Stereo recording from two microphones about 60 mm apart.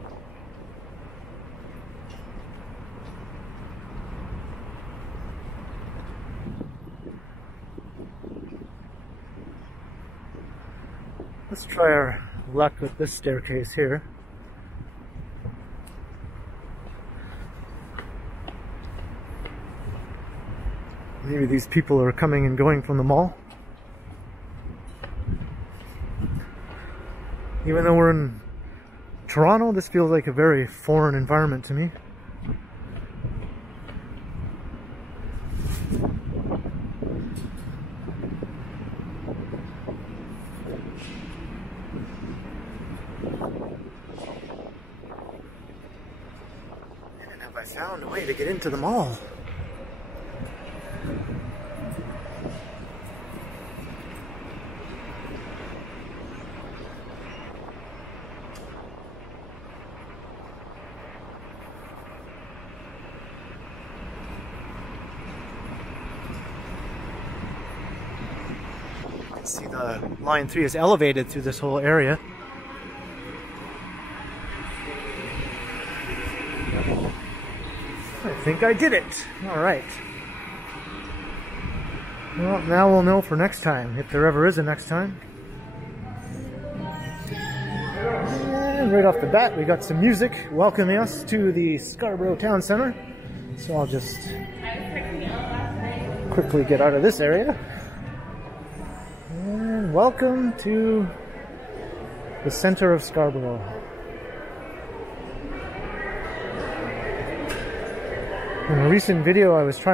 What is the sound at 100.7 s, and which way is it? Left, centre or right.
Speech, right.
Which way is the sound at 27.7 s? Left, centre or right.
Right.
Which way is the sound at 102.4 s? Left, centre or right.
Right.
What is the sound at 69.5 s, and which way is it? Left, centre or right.
Speech, centre.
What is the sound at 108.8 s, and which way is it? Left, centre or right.
Speech, right.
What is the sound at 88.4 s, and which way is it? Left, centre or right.
Music, right.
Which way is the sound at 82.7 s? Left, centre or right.
Right.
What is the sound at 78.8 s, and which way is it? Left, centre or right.
Speech, right.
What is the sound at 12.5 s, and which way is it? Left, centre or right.
Speech, right.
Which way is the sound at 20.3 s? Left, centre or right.
Centre.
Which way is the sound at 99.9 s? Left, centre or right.
Right.